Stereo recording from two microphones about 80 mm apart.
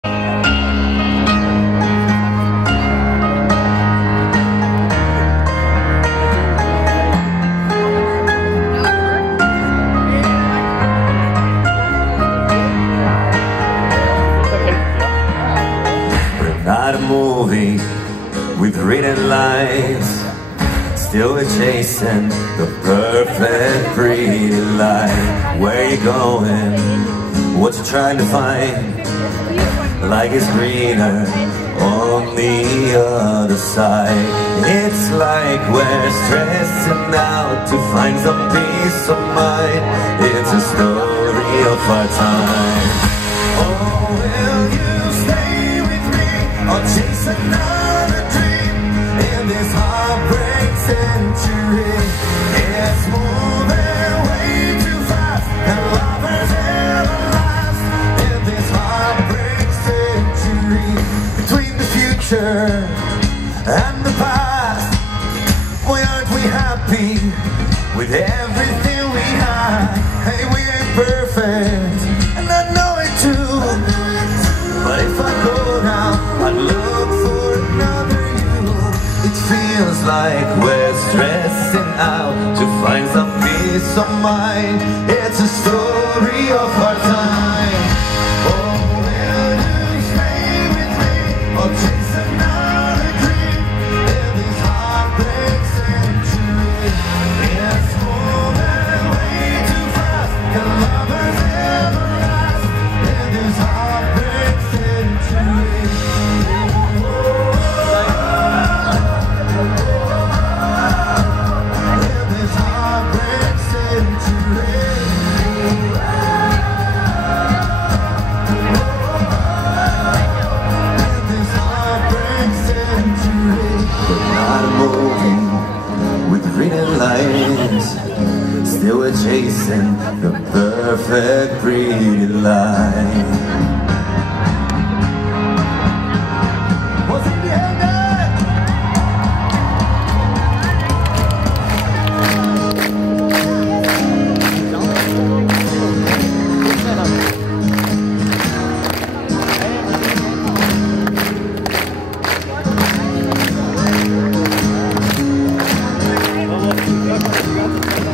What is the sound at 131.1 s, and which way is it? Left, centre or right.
Music, left.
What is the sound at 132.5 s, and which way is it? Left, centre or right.
Mantra, centre.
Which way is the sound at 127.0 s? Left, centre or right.
Left.